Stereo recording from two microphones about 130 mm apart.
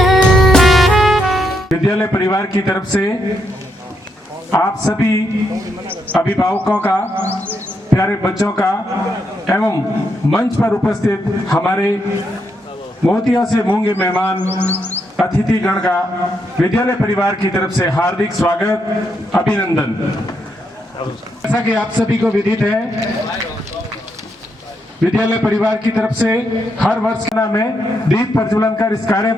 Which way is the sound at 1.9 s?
20° left (ahead or behind).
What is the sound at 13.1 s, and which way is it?
A man's voice, 5° left (ahead or behind).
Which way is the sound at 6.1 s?
15° left (ahead or behind).